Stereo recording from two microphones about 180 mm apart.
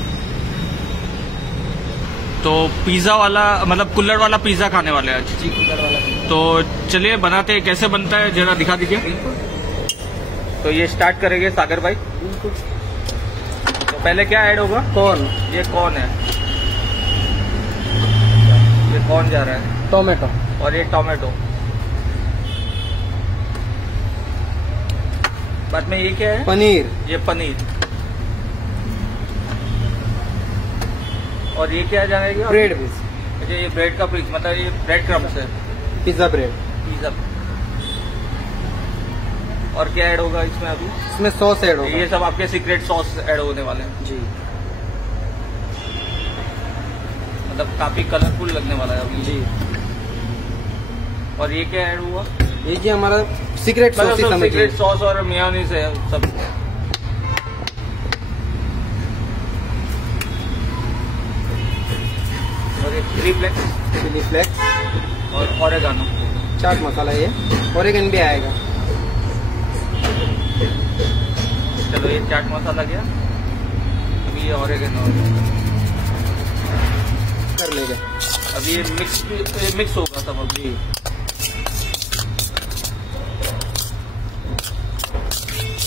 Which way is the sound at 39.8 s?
10° right (ahead or behind).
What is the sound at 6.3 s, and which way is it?
A man's voice, centre (ahead or behind).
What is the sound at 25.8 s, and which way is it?
Speech, 15° right (ahead or behind).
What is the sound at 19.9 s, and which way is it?
Speech, 20° right (ahead or behind).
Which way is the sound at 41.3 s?
5° left (ahead or behind).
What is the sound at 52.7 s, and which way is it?
Speech, 10° right (ahead or behind).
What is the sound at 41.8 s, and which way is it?
Speech, 15° right (ahead or behind).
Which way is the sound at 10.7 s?
Centre (ahead or behind).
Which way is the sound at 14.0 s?
5° right (ahead or behind).